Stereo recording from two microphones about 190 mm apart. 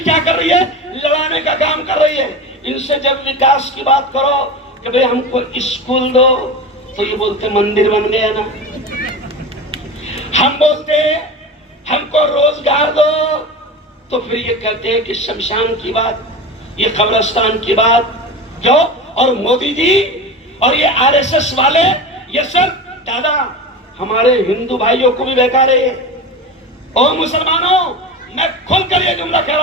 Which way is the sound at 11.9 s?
35° left (ahead or behind).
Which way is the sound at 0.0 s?
35° left (ahead or behind).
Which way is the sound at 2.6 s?
35° left (ahead or behind).